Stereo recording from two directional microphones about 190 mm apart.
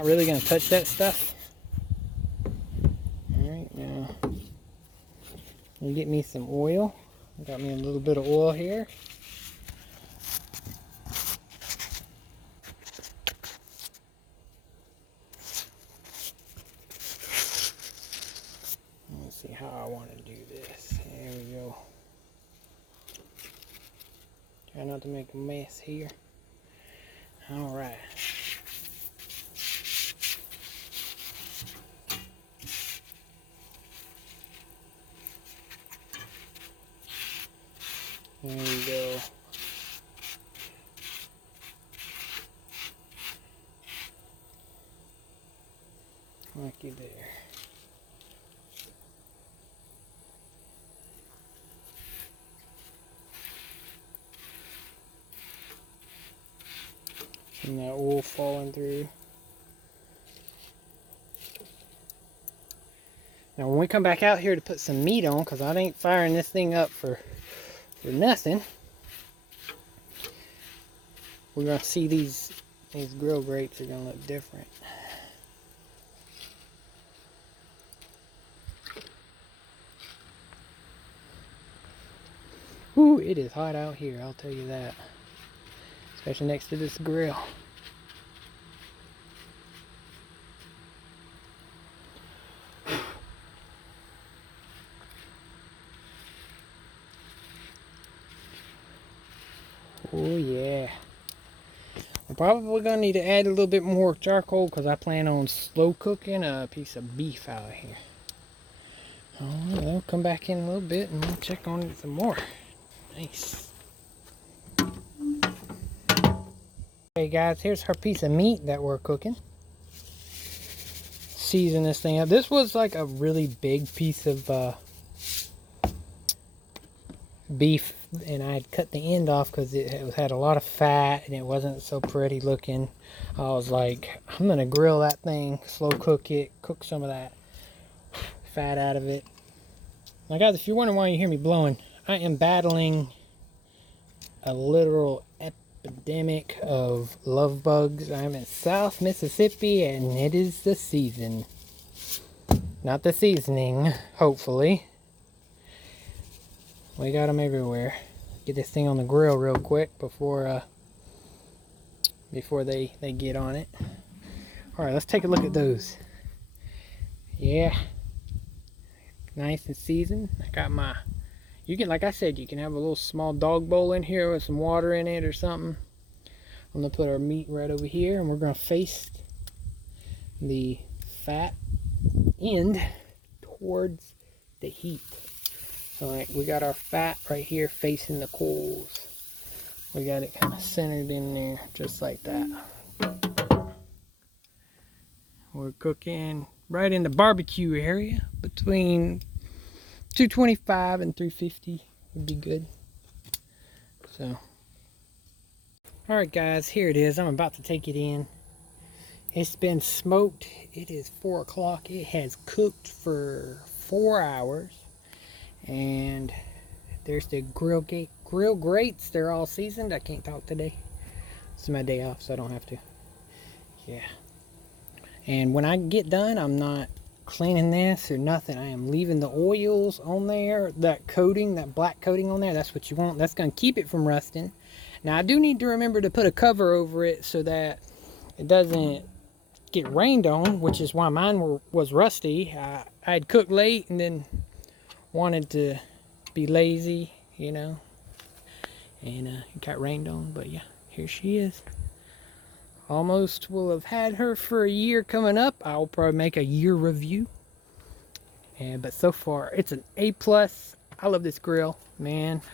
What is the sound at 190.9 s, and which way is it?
Speech, 20° right (ahead or behind).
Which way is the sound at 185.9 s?
Centre (ahead or behind).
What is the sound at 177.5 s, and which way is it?
Speech, 40° right (ahead or behind).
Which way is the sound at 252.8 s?
25° left (ahead or behind).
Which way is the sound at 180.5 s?
40° right (ahead or behind).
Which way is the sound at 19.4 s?
15° right (ahead or behind).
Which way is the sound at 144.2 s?
40° right (ahead or behind).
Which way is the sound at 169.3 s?
10° right (ahead or behind).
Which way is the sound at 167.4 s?
5° right (ahead or behind).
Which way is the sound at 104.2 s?
40° right (ahead or behind).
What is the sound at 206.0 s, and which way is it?
Speech, 30° left (ahead or behind).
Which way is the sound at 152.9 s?
5° right (ahead or behind).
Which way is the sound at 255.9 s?
35° left (ahead or behind).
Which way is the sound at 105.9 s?
20° right (ahead or behind).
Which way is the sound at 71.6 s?
10° right (ahead or behind).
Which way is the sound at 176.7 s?
25° right (ahead or behind).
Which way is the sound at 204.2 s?
10° right (ahead or behind).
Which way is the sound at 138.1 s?
Centre (ahead or behind).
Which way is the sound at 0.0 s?
10° right (ahead or behind).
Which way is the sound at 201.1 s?
30° right (ahead or behind).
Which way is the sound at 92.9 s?
40° right (ahead or behind).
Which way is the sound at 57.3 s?
5° right (ahead or behind).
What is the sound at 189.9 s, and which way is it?
Speech, 5° right (ahead or behind).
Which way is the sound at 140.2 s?
35° right (ahead or behind).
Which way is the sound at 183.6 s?
35° left (ahead or behind).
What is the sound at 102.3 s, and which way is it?
Speech, 15° right (ahead or behind).